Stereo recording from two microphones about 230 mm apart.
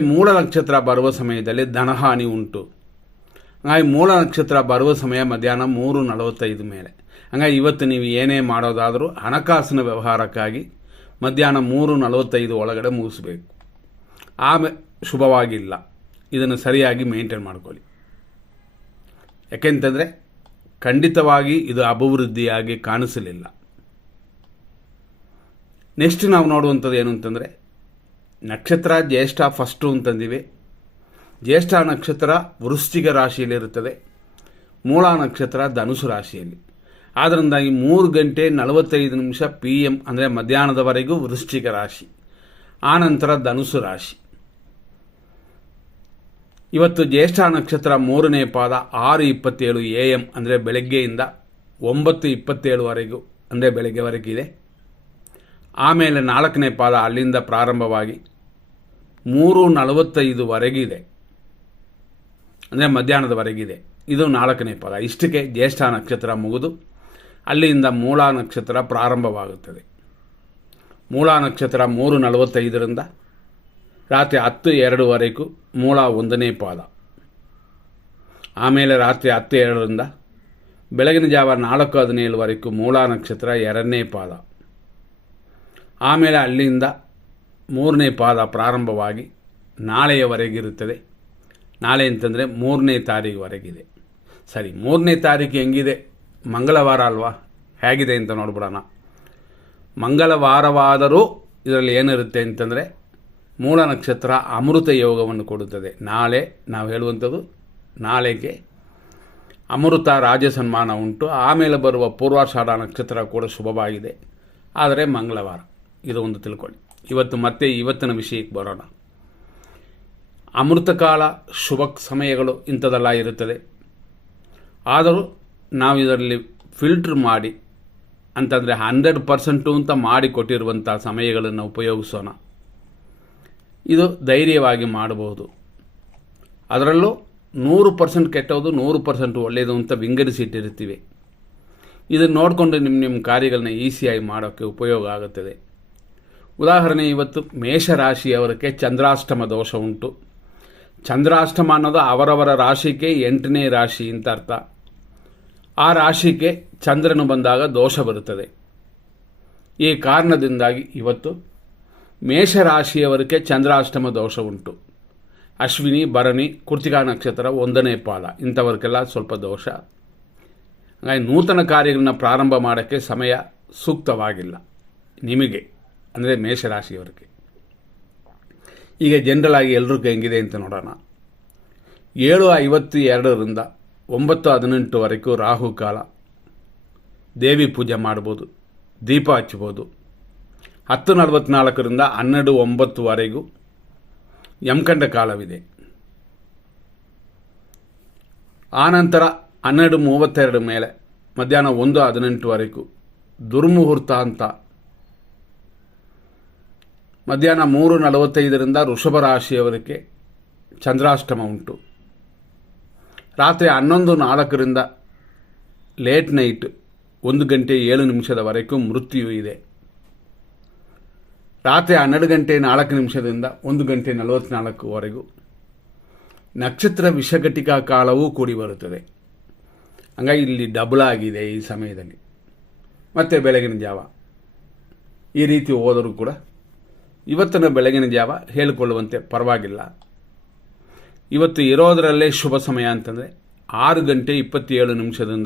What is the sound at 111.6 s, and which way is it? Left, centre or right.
A man's voice, centre.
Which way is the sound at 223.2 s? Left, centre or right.
Centre.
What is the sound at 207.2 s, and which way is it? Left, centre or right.
A man's voice, centre.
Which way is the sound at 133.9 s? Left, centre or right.
Centre.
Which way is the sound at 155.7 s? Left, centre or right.
Centre.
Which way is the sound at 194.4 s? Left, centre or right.
Centre.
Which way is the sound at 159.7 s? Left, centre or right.
Centre.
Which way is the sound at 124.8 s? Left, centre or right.
Centre.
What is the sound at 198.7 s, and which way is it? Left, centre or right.
A man's voice, centre.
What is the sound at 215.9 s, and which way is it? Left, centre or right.
A man's voice, centre.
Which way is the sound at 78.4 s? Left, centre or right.
Centre.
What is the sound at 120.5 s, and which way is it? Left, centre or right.
A man's voice, centre.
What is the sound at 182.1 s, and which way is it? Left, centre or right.
A man's voice, centre.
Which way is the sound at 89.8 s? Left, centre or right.
Centre.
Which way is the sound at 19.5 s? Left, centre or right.
Centre.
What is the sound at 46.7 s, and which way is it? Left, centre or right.
Speech, centre.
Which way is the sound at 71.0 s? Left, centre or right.
Centre.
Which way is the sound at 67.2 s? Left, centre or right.
Centre.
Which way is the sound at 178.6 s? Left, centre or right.
Centre.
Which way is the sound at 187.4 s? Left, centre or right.
Centre.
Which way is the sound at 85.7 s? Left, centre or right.
Centre.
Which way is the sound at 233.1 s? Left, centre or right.
Centre.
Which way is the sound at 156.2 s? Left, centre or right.
Centre.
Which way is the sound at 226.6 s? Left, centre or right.
Centre.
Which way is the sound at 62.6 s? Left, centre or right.
Centre.